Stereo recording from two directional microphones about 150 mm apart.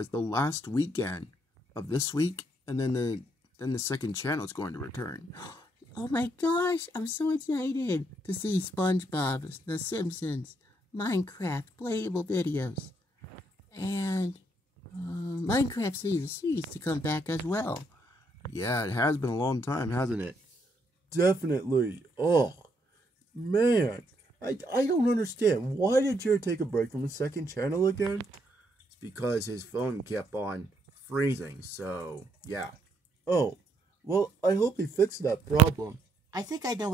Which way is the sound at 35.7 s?
25° right (ahead or behind).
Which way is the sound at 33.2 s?
20° left (ahead or behind).